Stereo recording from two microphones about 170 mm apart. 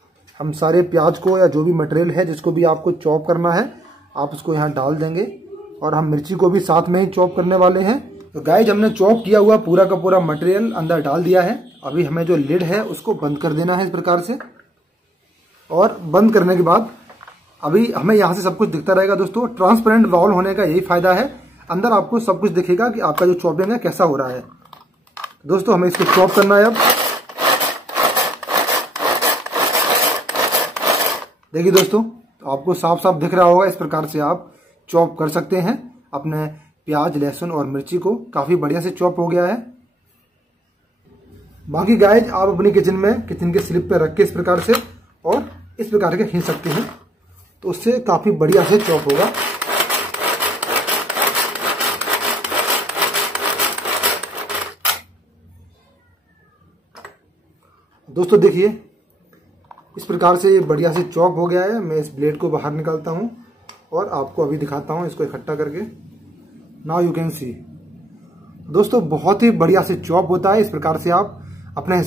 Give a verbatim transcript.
हम सारे प्याज को या जो भी मटेरियल है जिसको भी आपको चॉप करना है आप इसको यहाँ डाल देंगे और हम मिर्ची को भी साथ में ही चॉप करने वाले हैं। तो गाइज हमने चॉप किया हुआ पूरा का पूरा मटेरियल अंदर डाल दिया है। अभी हमें जो लिड है उसको बंद कर देना है इस प्रकार से, और बंद करने के बाद अभी हमें यहाँ से सब कुछ दिखता रहेगा। दोस्तों ट्रांसपेरेंट बाउल होने का यही फायदा है, अंदर आपको सब कुछ दिखेगा कि आपका जो चॉपिंग है कैसा हो रहा है। दोस्तों हमें इसको चॉप करना है। अब देखिए दोस्तों आपको साफ साफ दिख रहा होगा, इस प्रकार से आप चॉप कर सकते हैं अपने प्याज लहसुन और मिर्ची को। काफी बढ़िया से चॉप हो गया है। बाकी गाइज आप अपनी किचन में किचन के स्लिप पे रख के इस प्रकार से और इस प्रकार के खींच सकते हैं, तो उससे काफी बढ़िया से चॉप होगा। दोस्तों देखिए इस प्रकार से ये बढ़िया से चॉप हो गया है। मैं इस ब्लेड को बाहर निकालता हूं और आपको अभी दिखाता हूं इसको इकट्ठा करके। Now you can see. दोस्तों बहुत ही बढ़िया से चॉप होता है। इस प्रकार से आप अपने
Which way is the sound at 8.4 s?
10° right (ahead or behind).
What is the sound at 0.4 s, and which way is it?
Speech, 30° right (ahead or behind).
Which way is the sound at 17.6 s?
10° right (ahead or behind).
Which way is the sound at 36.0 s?
10° right (ahead or behind).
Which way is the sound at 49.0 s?
10° right (ahead or behind).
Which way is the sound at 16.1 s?
15° right (ahead or behind).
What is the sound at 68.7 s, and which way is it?
Speech, 20° right (ahead or behind).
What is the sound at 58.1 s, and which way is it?
Speech, 20° right (ahead or behind).